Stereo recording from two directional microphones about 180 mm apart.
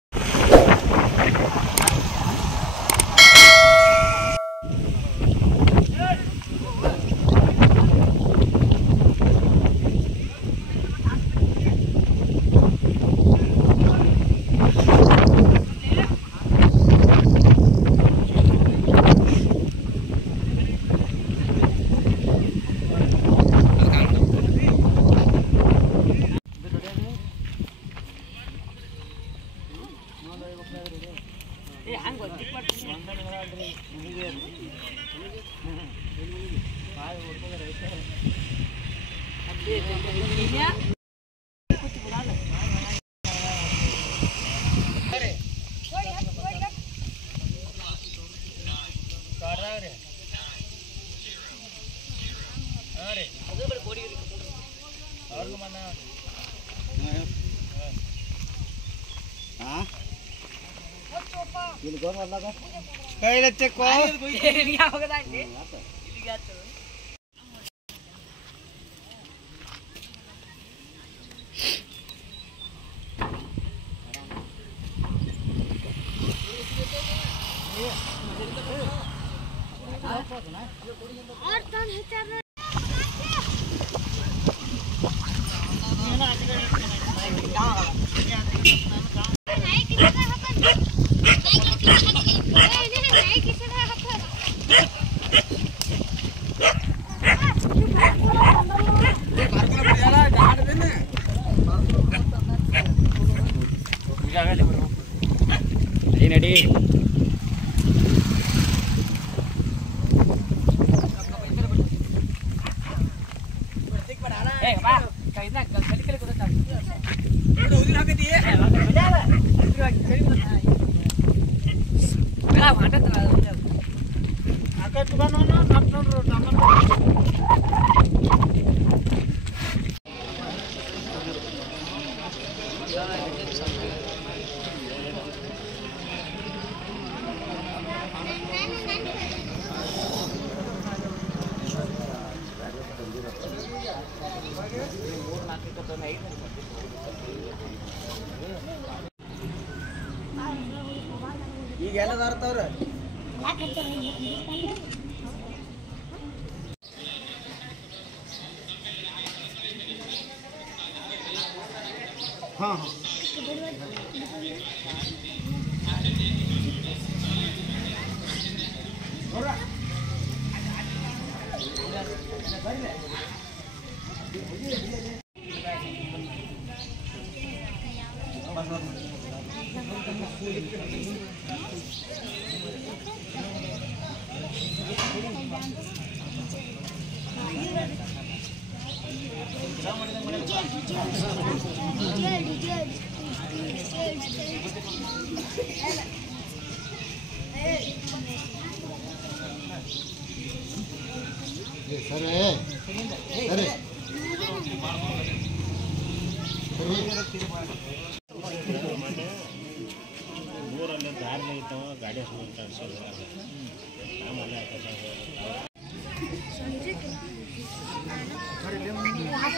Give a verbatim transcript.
Kaya check ko. Hindi ako kadali. Iligato. और कौन है चल ಈಗೆಲ್ಲ ದಾರ್ತವ್ರ ಹಾಂ ಹಾಂ गाड़ी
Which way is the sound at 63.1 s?
45° left (ahead or behind).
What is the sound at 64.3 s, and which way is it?
Speech, 10° left (ahead or behind).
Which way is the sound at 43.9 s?
65° left (ahead or behind).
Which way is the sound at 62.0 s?
20° right (ahead or behind).